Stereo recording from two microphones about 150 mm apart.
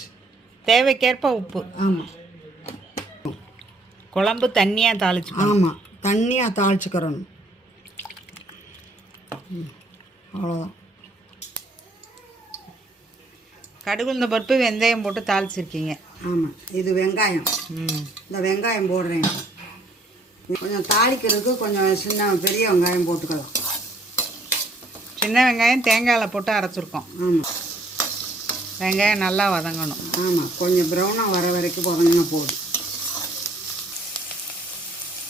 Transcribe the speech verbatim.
தேவைக்கேற்ப உப்பு. ஆமாம். குழம்பு தண்ணியாக தாளிச்சு. ஆமாம், தண்ணியாக தாளிச்சுக்கிறணும். அவ்வளோதான். கடுகுந்த பருப்பு வெந்தயம் போட்டு தாளிச்சிருக்கீங்க. ஆமாம், இது வெங்காயம். ம், இந்த வெங்காயம் போடுறேன். கொஞ்சம் தாளிக்கிறதுக்கு கொஞ்சம் சின்ன பெரிய வெங்காயம் போட்டுக்கலாம். சின்ன வெங்காயம் தேங்காயில் போட்டு அரைச்சிருக்கோம். ஆமாம், வெங்காயம் நல்லா வதங்கணும். ஆமாம், கொஞ்சம் ப்ரௌனாக வர வரைக்கும் வதங்கினா போதும்.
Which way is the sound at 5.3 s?
50° left (ahead or behind).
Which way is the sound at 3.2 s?
Centre (ahead or behind).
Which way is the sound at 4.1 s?
5° left (ahead or behind).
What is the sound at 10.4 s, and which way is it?
Speech, 55° left (ahead or behind).